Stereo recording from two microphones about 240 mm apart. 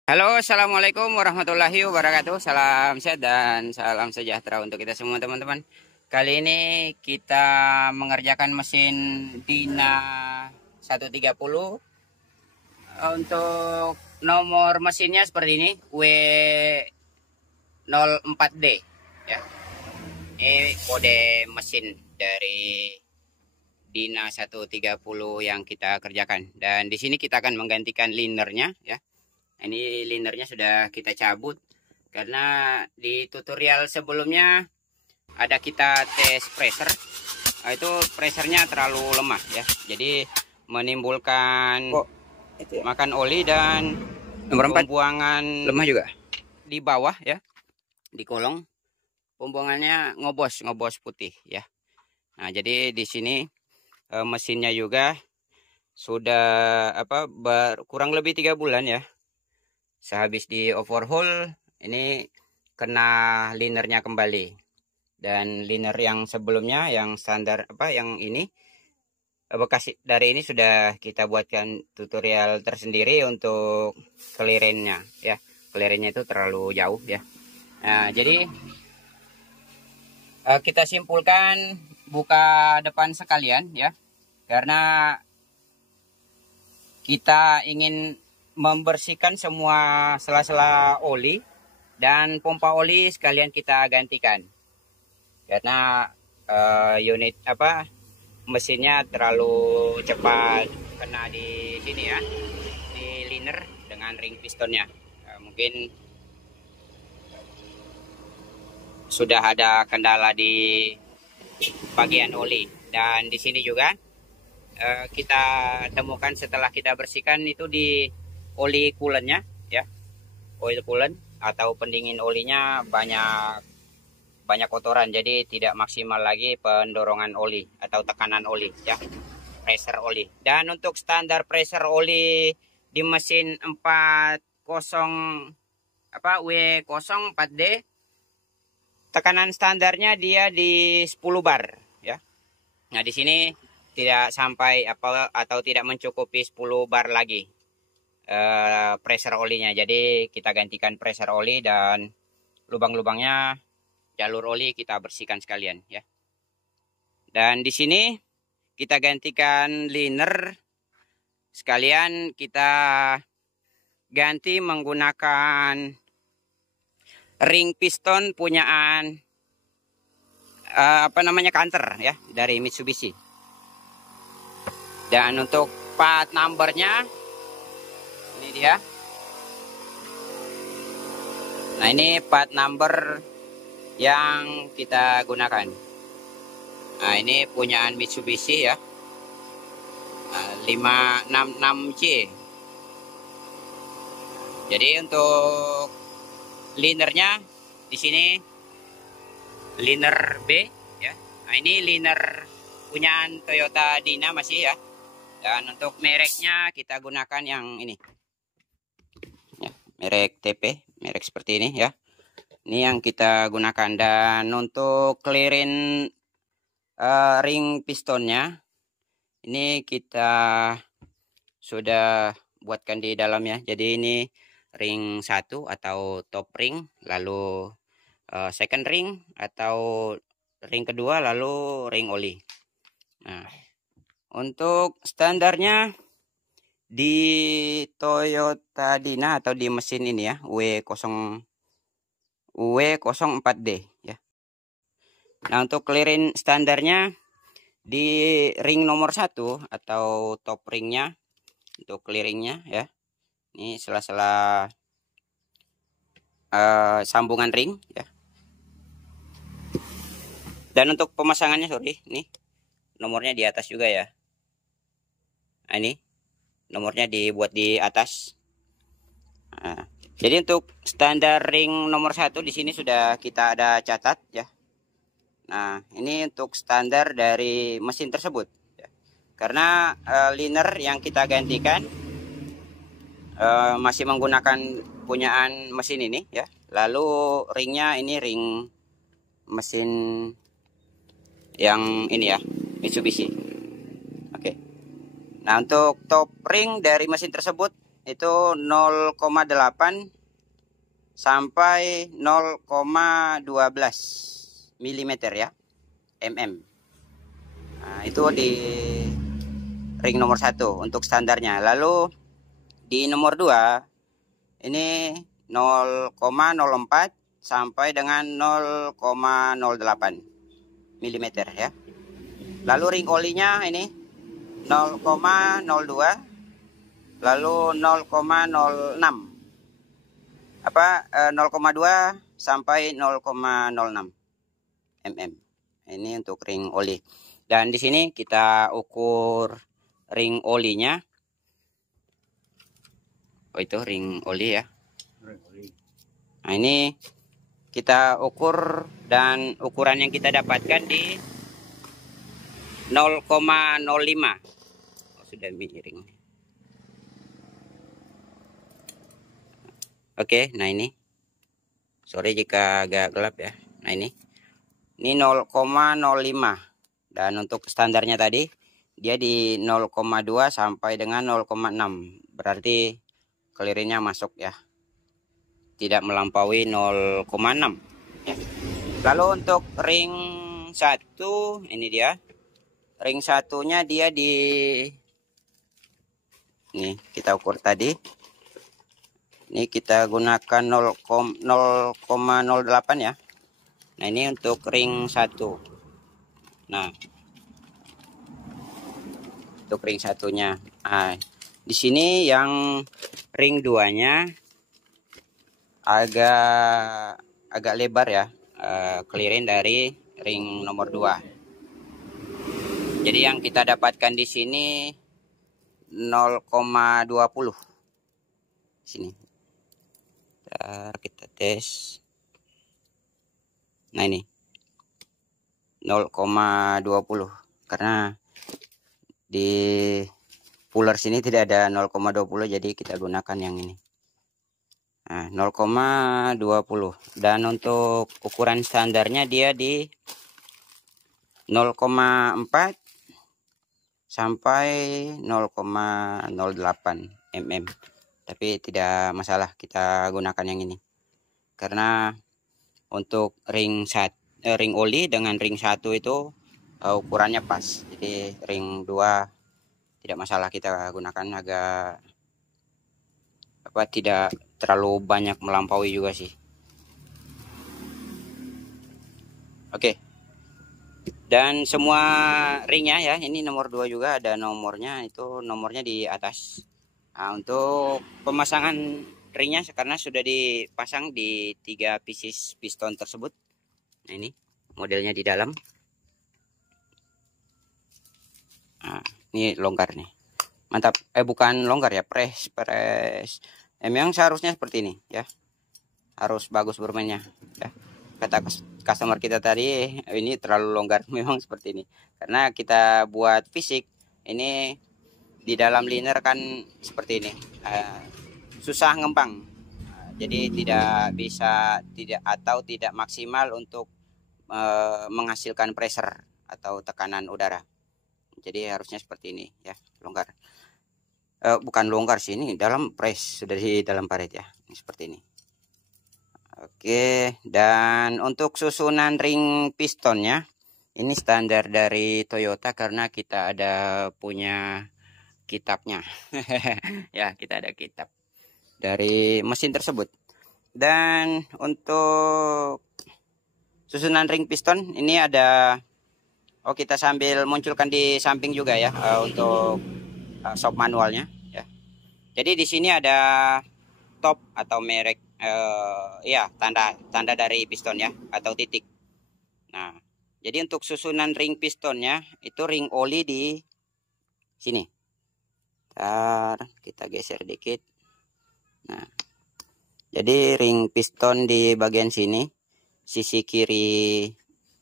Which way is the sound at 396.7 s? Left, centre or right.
Centre.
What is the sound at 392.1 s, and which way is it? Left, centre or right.
Speech, centre.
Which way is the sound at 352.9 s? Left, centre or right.
Centre.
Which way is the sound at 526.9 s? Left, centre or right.
Centre.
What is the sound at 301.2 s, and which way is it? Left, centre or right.
A man's voice, centre.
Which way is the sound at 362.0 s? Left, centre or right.
Centre.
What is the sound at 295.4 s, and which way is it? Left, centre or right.
A man's voice, centre.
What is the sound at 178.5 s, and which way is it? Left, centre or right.
Speech, centre.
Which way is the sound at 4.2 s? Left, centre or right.
Centre.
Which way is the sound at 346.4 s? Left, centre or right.
Centre.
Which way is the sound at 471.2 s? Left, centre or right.
Centre.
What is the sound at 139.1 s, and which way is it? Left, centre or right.
A man's voice, centre.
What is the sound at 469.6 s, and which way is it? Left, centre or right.
Hiccup, centre.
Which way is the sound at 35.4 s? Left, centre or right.
Centre.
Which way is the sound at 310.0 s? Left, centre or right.
Centre.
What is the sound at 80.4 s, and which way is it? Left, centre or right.
Speech, right.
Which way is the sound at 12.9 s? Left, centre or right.
Centre.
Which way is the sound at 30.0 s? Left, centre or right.
Centre.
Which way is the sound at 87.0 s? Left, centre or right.
Centre.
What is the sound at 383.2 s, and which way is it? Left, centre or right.
Speech, centre.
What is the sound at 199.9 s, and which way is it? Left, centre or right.
Speech, centre.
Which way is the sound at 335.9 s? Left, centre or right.
Centre.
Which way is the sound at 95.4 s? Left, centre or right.
Centre.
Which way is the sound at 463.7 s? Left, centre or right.
Centre.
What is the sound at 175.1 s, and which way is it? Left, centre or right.
Speech, centre.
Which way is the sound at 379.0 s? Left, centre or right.
Centre.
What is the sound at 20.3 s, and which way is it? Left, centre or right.
Speech, centre.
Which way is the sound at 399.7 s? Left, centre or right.
Centre.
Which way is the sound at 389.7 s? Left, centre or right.
Centre.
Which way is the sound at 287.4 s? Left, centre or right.
Centre.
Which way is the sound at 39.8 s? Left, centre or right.
Centre.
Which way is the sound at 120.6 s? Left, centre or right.
Centre.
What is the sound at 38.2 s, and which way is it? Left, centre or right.
Speech, centre.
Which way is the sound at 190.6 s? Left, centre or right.
Centre.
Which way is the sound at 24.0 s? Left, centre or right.
Centre.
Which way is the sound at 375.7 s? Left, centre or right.
Centre.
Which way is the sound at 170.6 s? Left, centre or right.
Centre.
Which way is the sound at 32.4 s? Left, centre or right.
Left.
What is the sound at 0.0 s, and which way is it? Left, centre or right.
Speech, centre.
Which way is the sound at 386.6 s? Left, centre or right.
Centre.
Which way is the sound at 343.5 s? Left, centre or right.
Centre.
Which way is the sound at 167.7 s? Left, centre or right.
Centre.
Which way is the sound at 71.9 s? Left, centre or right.
Centre.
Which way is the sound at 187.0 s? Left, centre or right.
Centre.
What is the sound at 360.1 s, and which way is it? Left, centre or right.
Speech, centre.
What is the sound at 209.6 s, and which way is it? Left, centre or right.
Speech, centre.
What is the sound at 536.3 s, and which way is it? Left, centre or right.
Speech, centre.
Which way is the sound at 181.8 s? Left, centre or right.
Centre.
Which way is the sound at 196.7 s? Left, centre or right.
Centre.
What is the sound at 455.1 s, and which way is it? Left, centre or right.
Speech, centre.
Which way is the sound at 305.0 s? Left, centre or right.
Centre.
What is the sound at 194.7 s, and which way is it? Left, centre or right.
Speech, centre.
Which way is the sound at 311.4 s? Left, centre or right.
Centre.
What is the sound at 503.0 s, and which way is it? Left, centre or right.
Speech, centre.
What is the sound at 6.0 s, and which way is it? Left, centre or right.
Mantra, centre.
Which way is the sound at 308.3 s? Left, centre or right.
Left.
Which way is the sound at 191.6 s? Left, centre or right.
Centre.